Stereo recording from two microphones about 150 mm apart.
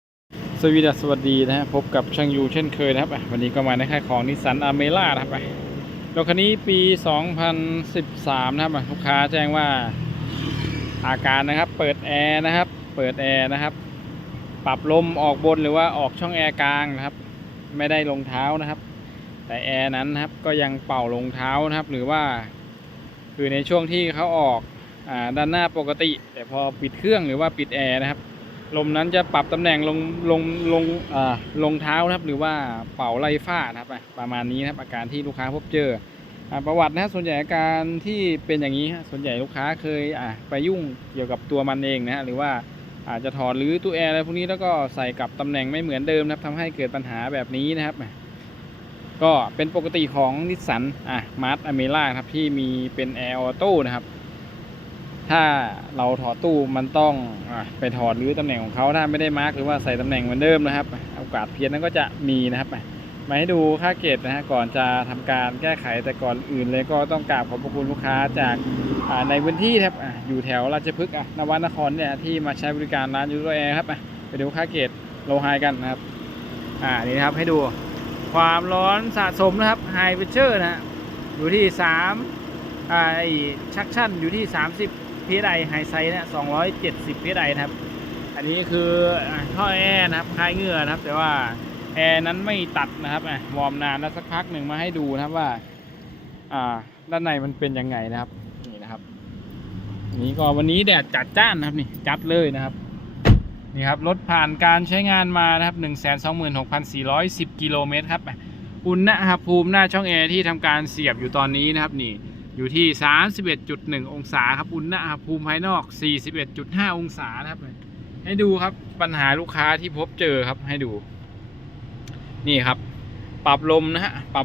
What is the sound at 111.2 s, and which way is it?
Speech, 25° right (ahead or behind).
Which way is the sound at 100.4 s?
40° left (ahead or behind).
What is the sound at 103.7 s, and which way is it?
Speech, 20° left (ahead or behind).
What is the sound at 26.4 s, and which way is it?
Speech, 20° left (ahead or behind).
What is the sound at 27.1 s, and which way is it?
Speech, centre (ahead or behind).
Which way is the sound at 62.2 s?
10° right (ahead or behind).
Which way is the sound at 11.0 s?
10° left (ahead or behind).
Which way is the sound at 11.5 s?
5° right (ahead or behind).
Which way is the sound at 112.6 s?
15° right (ahead or behind).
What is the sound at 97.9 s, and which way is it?
Speech, 20° left (ahead or behind).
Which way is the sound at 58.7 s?
15° right (ahead or behind).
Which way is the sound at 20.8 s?
5° left (ahead or behind).